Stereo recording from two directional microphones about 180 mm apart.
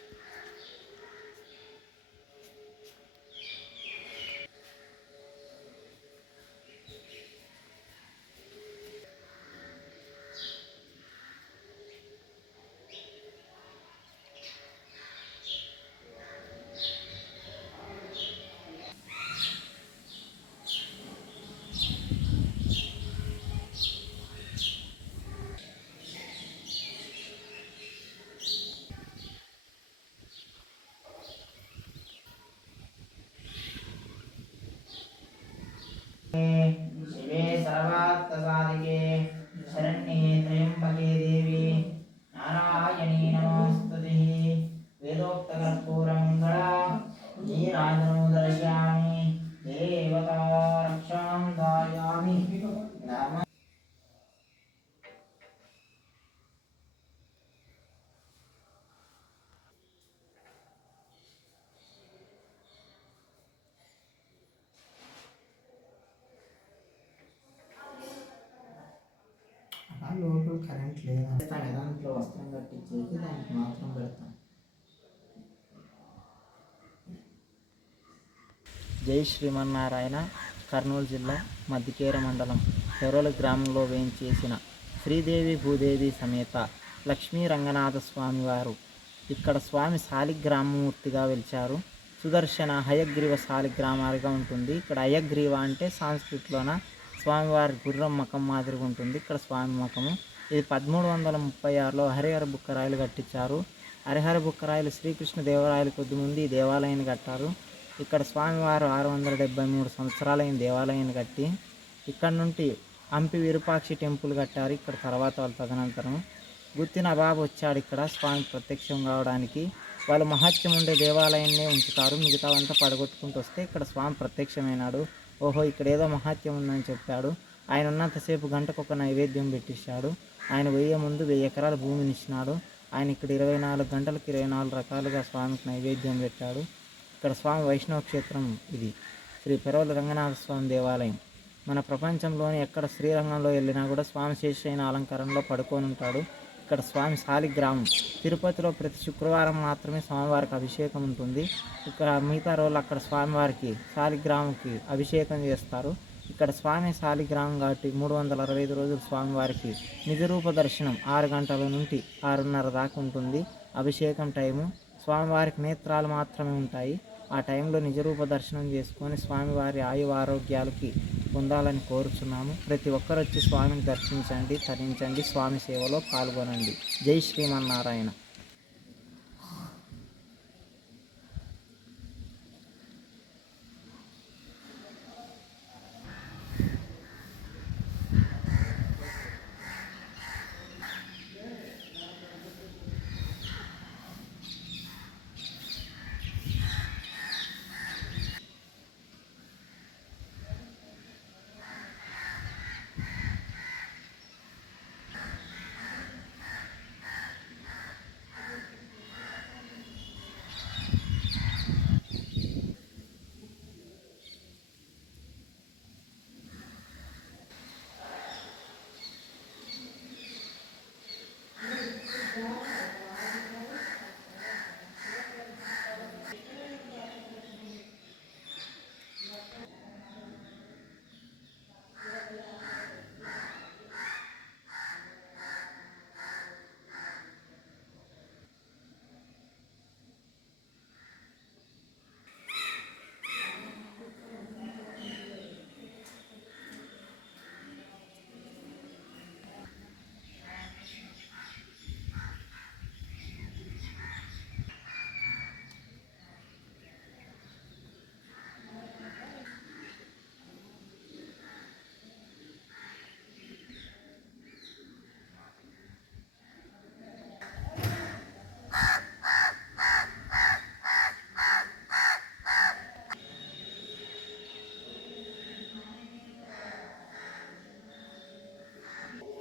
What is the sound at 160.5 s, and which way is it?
Speech, 10° right (ahead or behind).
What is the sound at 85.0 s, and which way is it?
Speech, 5° right (ahead or behind).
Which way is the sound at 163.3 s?
10° right (ahead or behind).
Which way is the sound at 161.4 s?
20° right (ahead or behind).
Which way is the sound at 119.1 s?
15° right (ahead or behind).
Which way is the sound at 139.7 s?
10° right (ahead or behind).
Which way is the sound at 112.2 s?
5° right (ahead or behind).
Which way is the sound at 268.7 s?
15° left (ahead or behind).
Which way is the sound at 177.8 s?
10° right (ahead or behind).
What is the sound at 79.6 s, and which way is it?
Speech, 5° right (ahead or behind).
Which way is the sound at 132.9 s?
10° right (ahead or behind).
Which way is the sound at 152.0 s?
5° right (ahead or behind).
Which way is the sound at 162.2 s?
10° right (ahead or behind).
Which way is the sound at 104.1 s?
5° right (ahead or behind).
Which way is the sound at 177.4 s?
20° right (ahead or behind).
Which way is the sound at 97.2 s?
5° right (ahead or behind).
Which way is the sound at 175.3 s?
10° right (ahead or behind).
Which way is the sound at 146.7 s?
5° right (ahead or behind).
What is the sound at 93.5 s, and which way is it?
Speech, 5° right (ahead or behind).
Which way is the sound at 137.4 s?
10° right (ahead or behind).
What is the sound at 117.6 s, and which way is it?
Speech, 5° right (ahead or behind).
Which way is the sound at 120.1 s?
5° right (ahead or behind).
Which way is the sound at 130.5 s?
5° right (ahead or behind).